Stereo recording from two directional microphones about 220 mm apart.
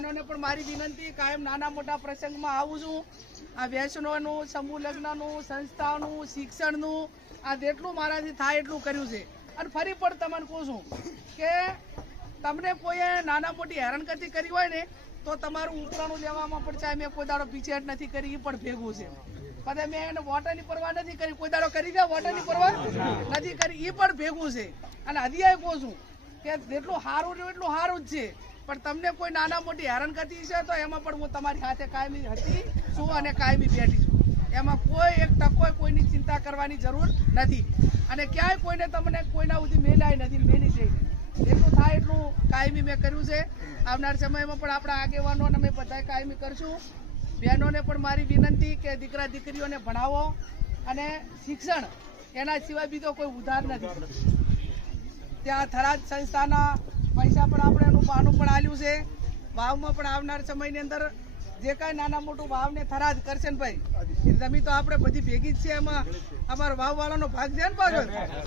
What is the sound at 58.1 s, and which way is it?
Speech, centre (ahead or behind).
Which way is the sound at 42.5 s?
Centre (ahead or behind).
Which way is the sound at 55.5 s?
Centre (ahead or behind).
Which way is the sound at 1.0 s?
35° left (ahead or behind).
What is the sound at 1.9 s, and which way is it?
A man's voice, 5° right (ahead or behind).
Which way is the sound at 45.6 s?
15° right (ahead or behind).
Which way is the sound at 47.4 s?
Centre (ahead or behind).